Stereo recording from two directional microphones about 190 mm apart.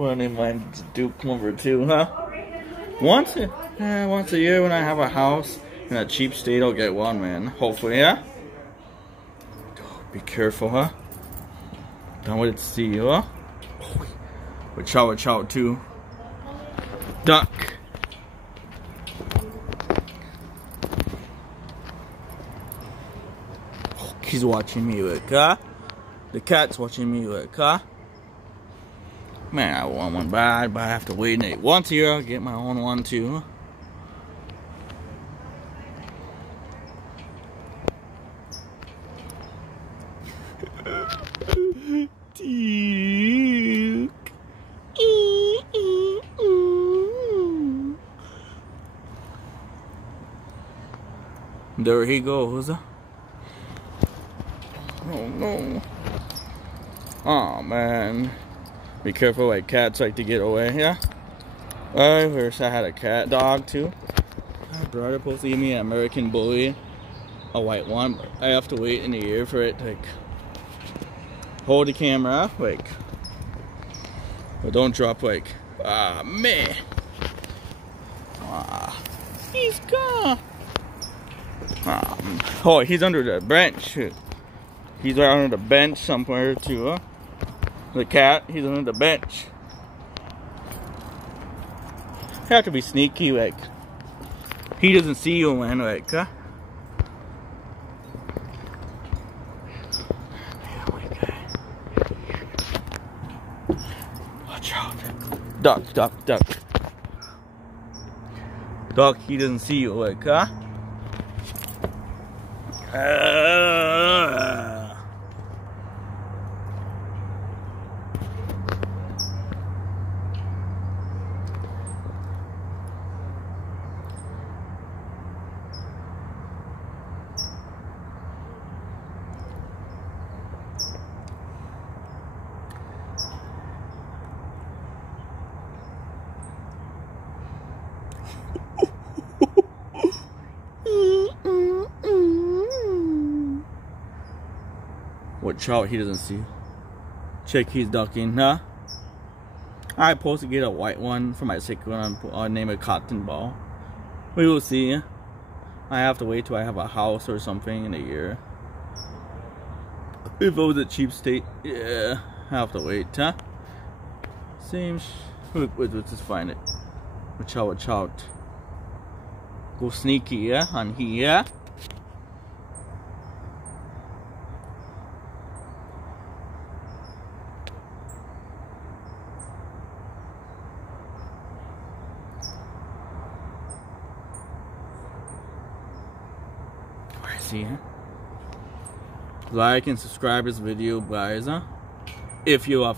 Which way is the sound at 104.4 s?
5° right (ahead or behind).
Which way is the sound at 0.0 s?
5° left (ahead or behind).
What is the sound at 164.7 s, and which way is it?
Speech, 5° right (ahead or behind).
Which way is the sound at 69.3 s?
20° right (ahead or behind).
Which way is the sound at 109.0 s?
5° right (ahead or behind).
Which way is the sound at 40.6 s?
20° right (ahead or behind).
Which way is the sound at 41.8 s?
30° right (ahead or behind).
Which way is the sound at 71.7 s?
35° right (ahead or behind).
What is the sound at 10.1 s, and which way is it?
Speech, centre (ahead or behind).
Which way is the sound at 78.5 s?
20° right (ahead or behind).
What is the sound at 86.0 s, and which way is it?
Speech, 10° right (ahead or behind).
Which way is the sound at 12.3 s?
5° right (ahead or behind).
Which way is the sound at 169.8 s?
5° left (ahead or behind).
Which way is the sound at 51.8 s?
10° right (ahead or behind).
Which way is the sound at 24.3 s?
20° right (ahead or behind).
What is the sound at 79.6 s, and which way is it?
Speech, 30° right (ahead or behind).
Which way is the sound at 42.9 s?
30° right (ahead or behind).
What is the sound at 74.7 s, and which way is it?
Speech, 35° right (ahead or behind).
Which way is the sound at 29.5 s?
10° right (ahead or behind).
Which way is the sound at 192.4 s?
15° right (ahead or behind).